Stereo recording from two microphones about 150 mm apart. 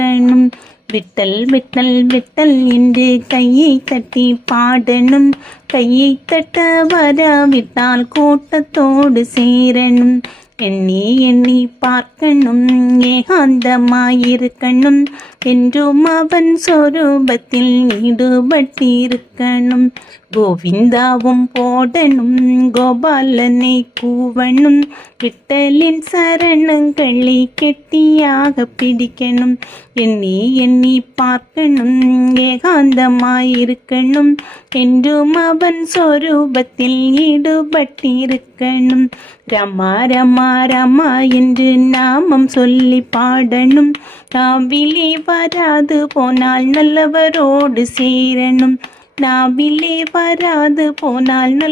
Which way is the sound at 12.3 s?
15° left (ahead or behind).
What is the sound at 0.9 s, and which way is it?
Speech, 25° left (ahead or behind).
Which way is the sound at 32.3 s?
30° left (ahead or behind).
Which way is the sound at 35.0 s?
25° left (ahead or behind).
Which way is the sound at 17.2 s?
25° left (ahead or behind).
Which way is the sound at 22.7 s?
25° left (ahead or behind).